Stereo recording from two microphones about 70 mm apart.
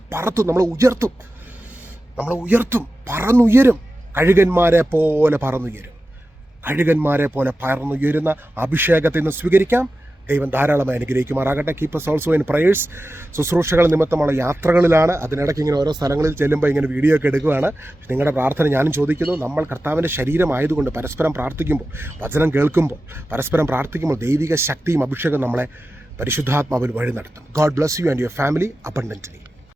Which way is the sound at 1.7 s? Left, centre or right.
Centre.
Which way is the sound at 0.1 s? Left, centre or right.
Right.